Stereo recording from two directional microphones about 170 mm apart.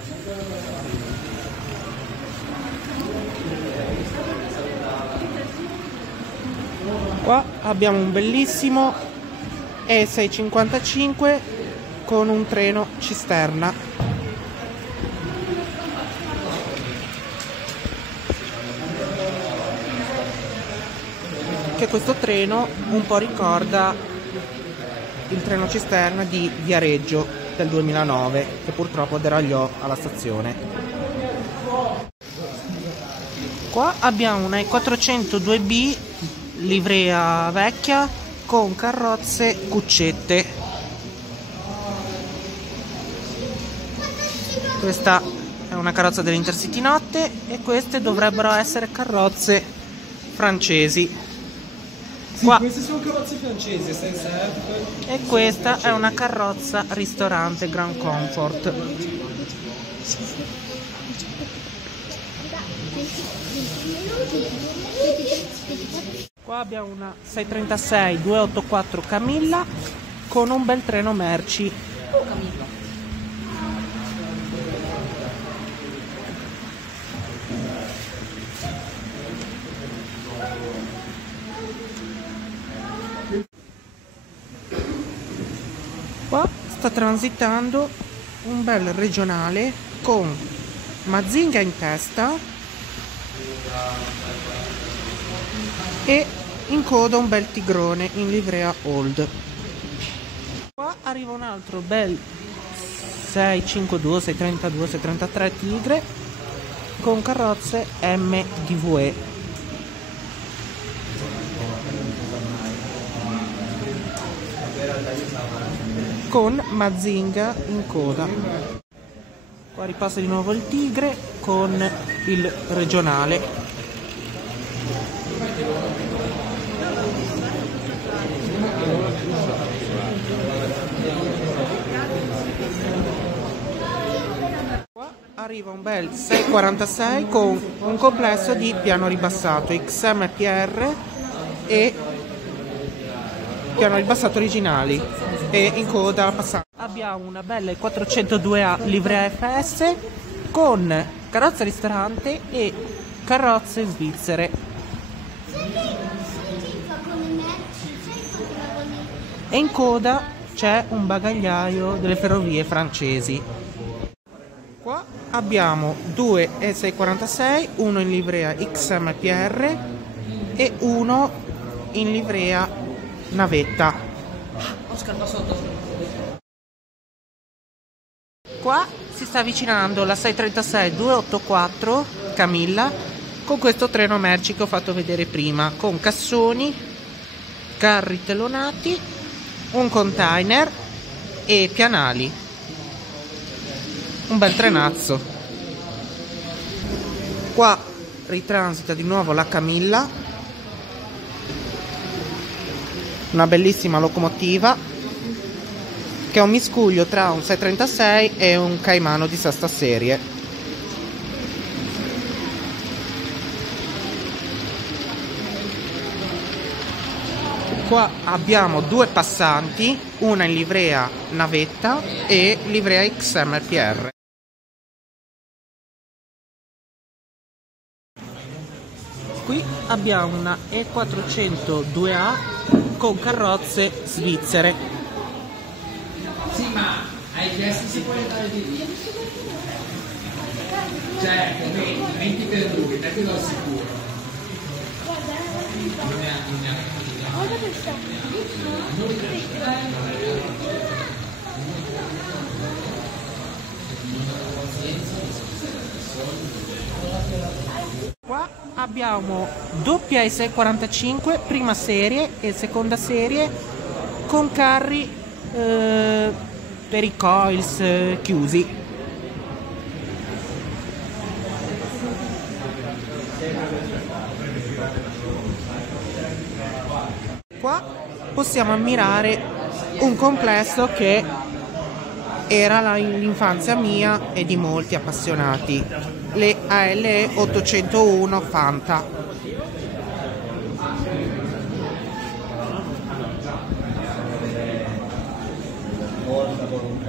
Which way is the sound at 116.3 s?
20° right (ahead or behind).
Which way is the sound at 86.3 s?
25° right (ahead or behind).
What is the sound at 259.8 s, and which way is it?
A woman's voice, 20° right (ahead or behind).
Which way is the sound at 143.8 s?
20° right (ahead or behind).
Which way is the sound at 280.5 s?
15° right (ahead or behind).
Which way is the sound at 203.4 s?
15° right (ahead or behind).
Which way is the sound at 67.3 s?
15° right (ahead or behind).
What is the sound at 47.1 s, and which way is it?
Speech, 15° right (ahead or behind).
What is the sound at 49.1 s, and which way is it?
Speech, 40° right (ahead or behind).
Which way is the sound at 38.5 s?
20° right (ahead or behind).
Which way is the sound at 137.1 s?
10° right (ahead or behind).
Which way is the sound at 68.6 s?
15° right (ahead or behind).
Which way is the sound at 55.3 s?
15° right (ahead or behind).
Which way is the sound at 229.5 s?
20° right (ahead or behind).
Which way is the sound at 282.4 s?
15° right (ahead or behind).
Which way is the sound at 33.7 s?
5° right (ahead or behind).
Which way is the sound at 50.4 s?
5° right (ahead or behind).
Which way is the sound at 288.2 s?
40° right (ahead or behind).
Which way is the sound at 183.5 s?
10° right (ahead or behind).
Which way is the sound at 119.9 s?
20° right (ahead or behind).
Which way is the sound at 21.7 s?
10° right (ahead or behind).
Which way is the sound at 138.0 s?
10° right (ahead or behind).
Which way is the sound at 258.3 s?
20° right (ahead or behind).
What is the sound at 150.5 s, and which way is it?
A woman's voice, 20° right (ahead or behind).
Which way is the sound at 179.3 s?
10° right (ahead or behind).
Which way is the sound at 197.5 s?
20° right (ahead or behind).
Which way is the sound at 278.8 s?
15° right (ahead or behind).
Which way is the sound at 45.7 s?
10° right (ahead or behind).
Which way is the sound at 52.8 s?
Centre (ahead or behind).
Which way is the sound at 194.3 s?
15° right (ahead or behind).